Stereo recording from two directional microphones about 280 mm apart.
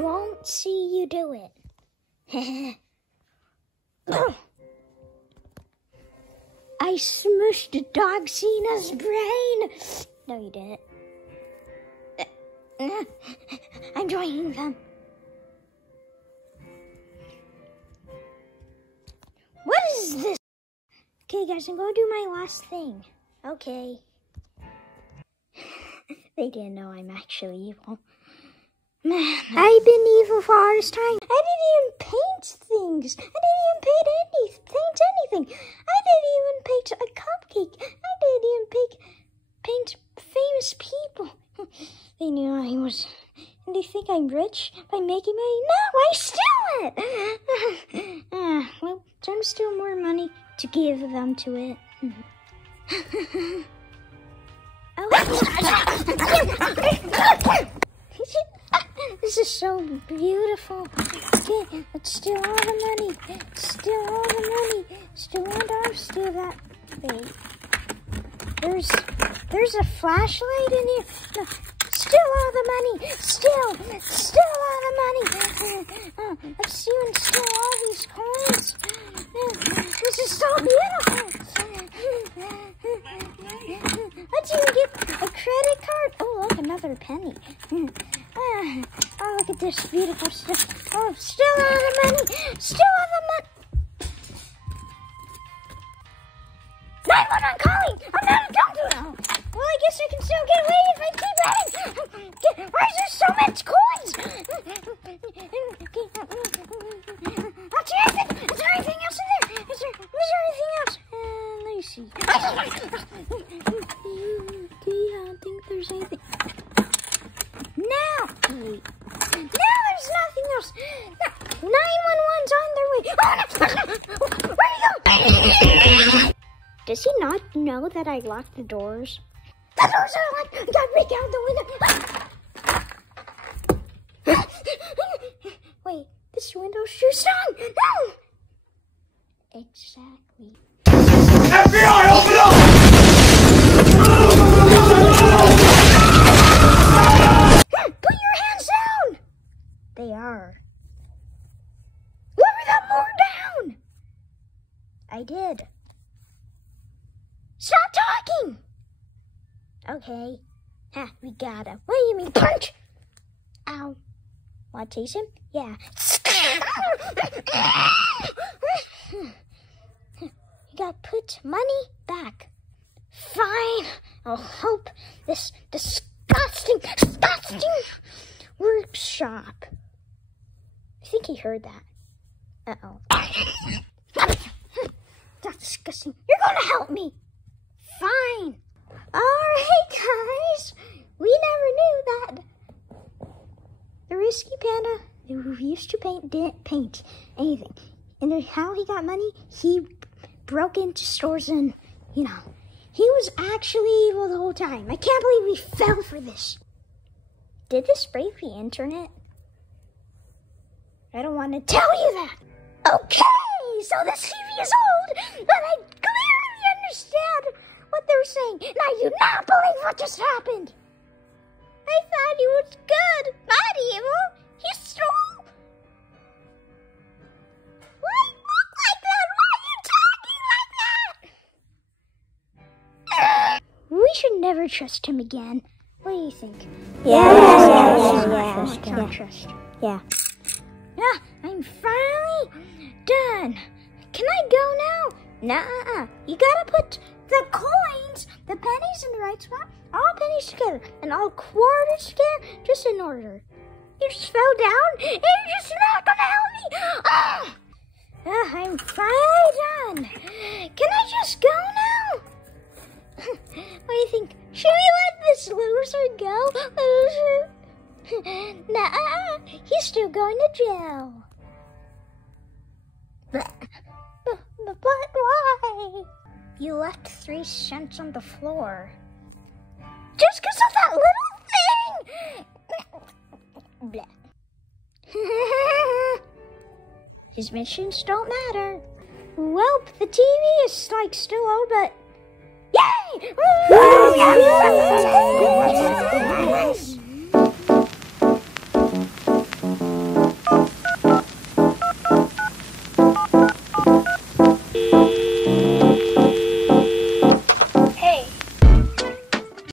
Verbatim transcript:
Won't see you do it. I smushed Dogsena's brain. No, you didn't. I'm joining them. What is this? Okay, guys, I'm going to do my last thing. Okay. They didn't know I'm actually evil. I've been evil for all this time. I didn't even paint things. I didn't even paint, any, paint anything. I didn't even paint a cupcake. I didn't even paint, paint famous people. They knew I was... And they think I'm rich by making money? No, I steal it! uh, well, time to steal more money to give them to it. Oh. This is so beautiful. Okay, let's steal all the money. Steal all the money. Steal one dollar, steal that. Wait. There's there's a flashlight in here. No. Steal all the money. Steal. Steal all the money. Uh, let's see and steal all these coins. Uh, this is so beautiful. Let's even get a credit card. Oh, look, another penny. Uh, oh, look at this beautiful stuff. Oh, steal all the money. Steal all the money. nine one one calling. I'm not, don't do that. Well, I guess I can still get away if I keep running. Why is there so much coins? I'll check it. Is there anything else in there? Is there, is there anything else? Uh, let me see. Okay, I don't think there's anything. Now! Wait. Now there's nothing else. nine one one's on their way. Oh, no. Where are you going? Does he not know that I locked the doors? The doors are locked. I gotta break out the window. Wait, this window's too strong. No! Exactly. F B I, open up! Put your hands down! They are. Lower them more down! I did. Stop talking! Okay. Ha, we got him. What do you mean, punch? Ow. Want to taste him? Yeah. You gotta put money back. Fine. I'll help this disgusting, disgusting workshop. I think he heard that. Uh-oh. That's disgusting. You're gonna help me. Fine. Alright, guys. We never knew that the Risky Panda who used to paint didn't paint anything. And how he got money, he broke into stores and, you know, he was actually evil the whole time. I can't believe we fell for this. Did this break the internet? I don't want to tell you that. Okay, so this T V is old, but I clearly understand what they're saying. And I do not believe what just happened. I thought he was good, not evil. He stole. Why look like that? Why are you talking like that? We should never trust him again. What do you think? Yeah, yeah, yeah, yeah, yeah. Trust, yeah. Can't trust. Yeah. Ah, I'm finally done. Can I go now? Nuh-uh. You gotta put the coins, the pennies in the right spot, all pennies together, and all quarters together, just in order. You just fell down, and you're just not gonna help me. Ah! Ah, I'm finally done. Can I just go now? What do you think? Should we let this loser go? Loser? Nuh-uh. He's still going to jail. But, but why? You left three cents on the floor. Just because of that little thing! His missions don't matter. Well, the T V is like still old, but yay!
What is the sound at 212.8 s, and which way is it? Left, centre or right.
Music, centre.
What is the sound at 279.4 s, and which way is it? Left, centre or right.
Music, centre.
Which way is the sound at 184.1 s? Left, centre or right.
Centre.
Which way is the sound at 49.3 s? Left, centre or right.
Centre.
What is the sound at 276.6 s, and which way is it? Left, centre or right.
A woman's voice, centre.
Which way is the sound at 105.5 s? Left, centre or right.
Centre.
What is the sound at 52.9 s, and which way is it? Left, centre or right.
Speech, centre.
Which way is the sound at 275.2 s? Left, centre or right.
Centre.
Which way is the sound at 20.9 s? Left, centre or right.
Centre.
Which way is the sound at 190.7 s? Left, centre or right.
Centre.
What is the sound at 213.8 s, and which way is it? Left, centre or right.
A woman's voice, centre.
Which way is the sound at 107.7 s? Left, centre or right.
Centre.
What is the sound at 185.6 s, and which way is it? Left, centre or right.
Sneeze, centre.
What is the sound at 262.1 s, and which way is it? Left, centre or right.
Music, centre.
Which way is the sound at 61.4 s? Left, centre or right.
Centre.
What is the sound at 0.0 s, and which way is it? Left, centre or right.
Speech, centre.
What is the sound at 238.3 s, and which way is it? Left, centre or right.
Music, centre.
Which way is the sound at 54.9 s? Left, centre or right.
Centre.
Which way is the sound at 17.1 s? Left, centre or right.
Left.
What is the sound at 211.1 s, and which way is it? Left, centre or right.
A woman's voice, centre.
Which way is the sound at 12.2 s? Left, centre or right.
Centre.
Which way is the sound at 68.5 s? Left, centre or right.
Centre.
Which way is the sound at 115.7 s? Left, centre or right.
Centre.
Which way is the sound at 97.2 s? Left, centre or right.
Centre.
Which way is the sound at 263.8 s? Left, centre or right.
Centre.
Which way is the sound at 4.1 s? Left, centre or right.
Centre.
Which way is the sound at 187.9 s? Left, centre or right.
Centre.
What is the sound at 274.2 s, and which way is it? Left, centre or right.
Wail, centre.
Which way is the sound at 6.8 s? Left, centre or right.
Centre.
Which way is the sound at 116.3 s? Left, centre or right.
Centre.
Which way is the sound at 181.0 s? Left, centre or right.
Centre.